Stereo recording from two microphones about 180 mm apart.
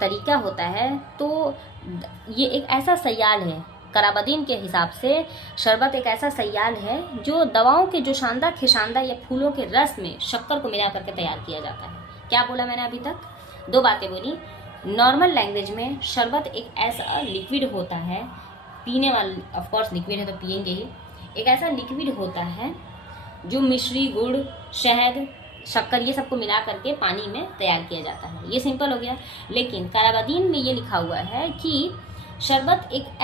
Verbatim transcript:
तरीका होता है, तो ये एक ऐसा सयाल है, कराबादीन के हिसाब से शरबत एक ऐसा सयाल है जो दवाओं के जो शानदार खिशानदा या फूलों के रस में शक्कर को मिला करके तैयार किया जाता है। क्या बोला मैंने अभी तक? दो बातें बोली। नॉर्मल लैंग्वेज में शरबत एक ऐसा लिक्विड होता है, पीने वाला ऑफकोर्स लिक्विड है तो पिएंगे ही, एक ऐसा लिक्विड होता है जो मिश्री, गुड़, शहद, शक्कर ये सबको मिला करके पानी में तैयार किया जाता है। ये सिंपल हो गया। लेकिन कराबादीन में ये लिखा हुआ है कि शरबत एक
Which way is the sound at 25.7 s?
15° left (ahead or behind).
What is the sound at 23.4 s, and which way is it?
A woman's voice, 20° left (ahead or behind).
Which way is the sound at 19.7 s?
50° left (ahead or behind).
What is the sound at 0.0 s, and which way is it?
A woman's voice, 20° left (ahead or behind).